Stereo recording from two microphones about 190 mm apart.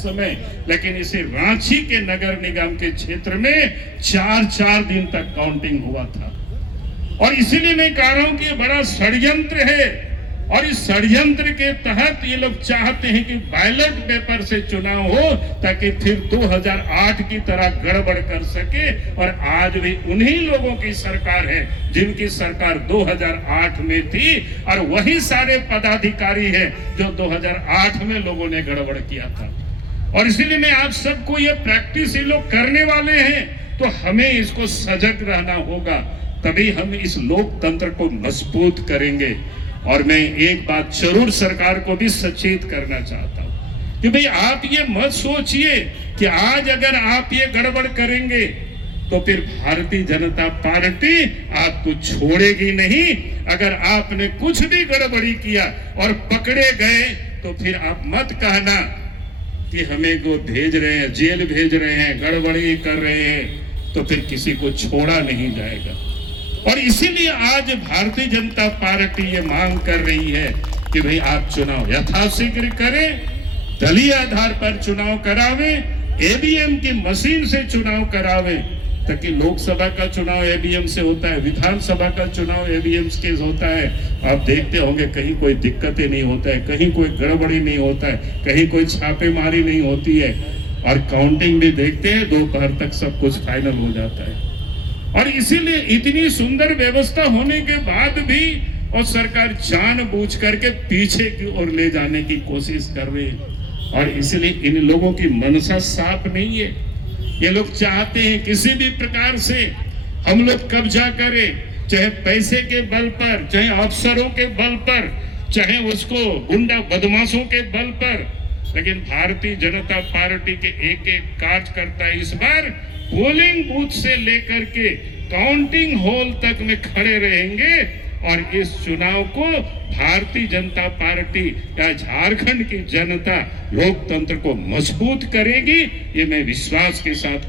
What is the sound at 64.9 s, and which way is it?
A man's voice, 60° right (ahead or behind).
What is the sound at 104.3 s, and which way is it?
A man's voice, 60° right (ahead or behind).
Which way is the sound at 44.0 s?
60° right (ahead or behind).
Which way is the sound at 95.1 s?
60° right (ahead or behind).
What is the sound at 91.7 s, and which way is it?
A man's voice, 60° right (ahead or behind).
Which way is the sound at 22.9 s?
55° right (ahead or behind).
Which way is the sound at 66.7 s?
60° right (ahead or behind).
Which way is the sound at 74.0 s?
60° right (ahead or behind).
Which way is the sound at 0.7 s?
55° right (ahead or behind).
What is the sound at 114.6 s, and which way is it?
A man's voice, 65° right (ahead or behind).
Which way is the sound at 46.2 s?
60° right (ahead or behind).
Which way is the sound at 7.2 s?
50° right (ahead or behind).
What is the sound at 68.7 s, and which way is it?
A man's voice, 60° right (ahead or behind).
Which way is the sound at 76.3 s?
65° right (ahead or behind).